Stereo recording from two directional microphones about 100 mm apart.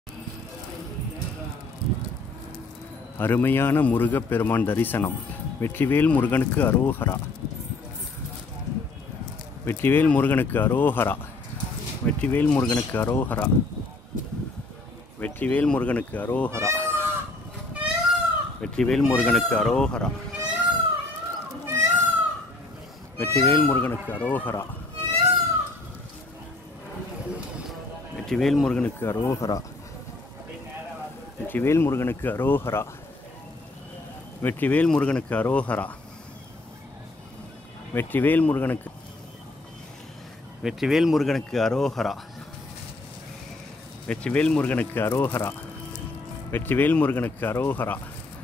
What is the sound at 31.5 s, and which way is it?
Speech, 25° left (ahead or behind).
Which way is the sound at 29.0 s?
30° left (ahead or behind).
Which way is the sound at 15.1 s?
15° left (ahead or behind).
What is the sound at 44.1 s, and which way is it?
Speech, 10° left (ahead or behind).